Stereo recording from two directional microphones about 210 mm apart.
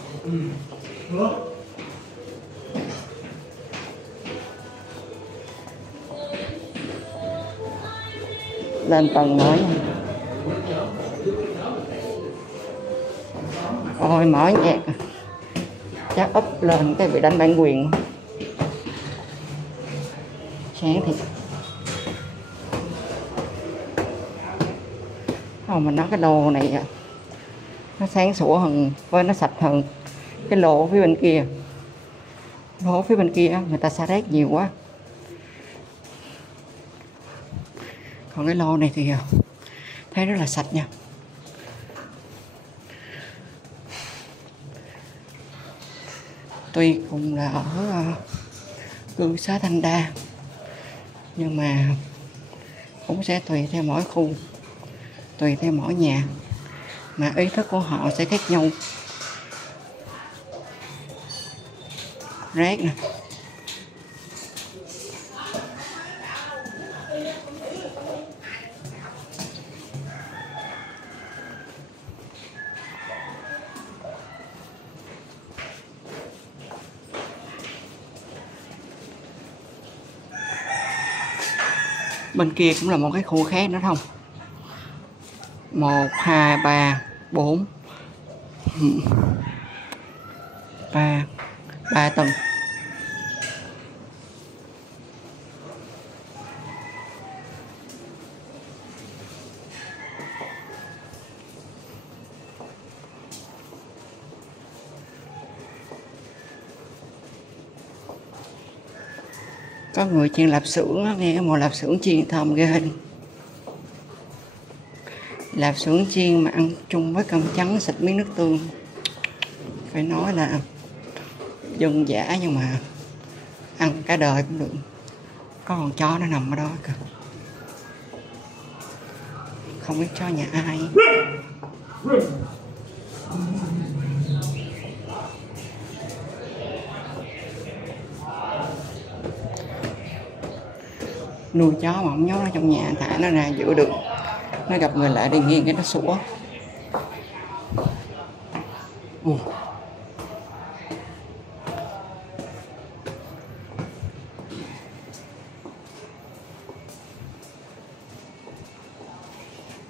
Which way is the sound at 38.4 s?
5° left (ahead or behind).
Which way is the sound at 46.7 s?
Centre (ahead or behind).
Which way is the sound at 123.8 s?
5° left (ahead or behind).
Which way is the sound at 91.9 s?
5° right (ahead or behind).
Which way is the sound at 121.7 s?
5° left (ahead or behind).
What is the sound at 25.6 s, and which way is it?
Speech, 10° left (ahead or behind).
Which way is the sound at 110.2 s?
5° left (ahead or behind).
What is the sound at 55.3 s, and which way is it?
Speech, 5° left (ahead or behind).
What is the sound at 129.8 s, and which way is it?
A woman's voice, centre (ahead or behind).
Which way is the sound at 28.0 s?
5° left (ahead or behind).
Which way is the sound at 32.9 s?
Centre (ahead or behind).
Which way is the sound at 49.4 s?
Centre (ahead or behind).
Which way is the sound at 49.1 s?
15° left (ahead or behind).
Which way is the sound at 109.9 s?
15° left (ahead or behind).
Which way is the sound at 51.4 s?
Centre (ahead or behind).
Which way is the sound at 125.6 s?
5° right (ahead or behind).